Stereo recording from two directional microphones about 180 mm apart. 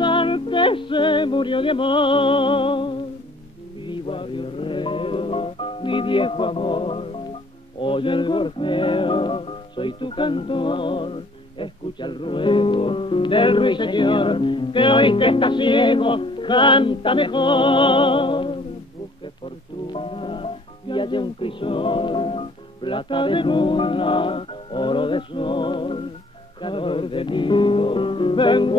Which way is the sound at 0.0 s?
30° left (ahead or behind).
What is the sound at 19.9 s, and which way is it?
Music, 30° left (ahead or behind).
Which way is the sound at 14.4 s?
25° left (ahead or behind).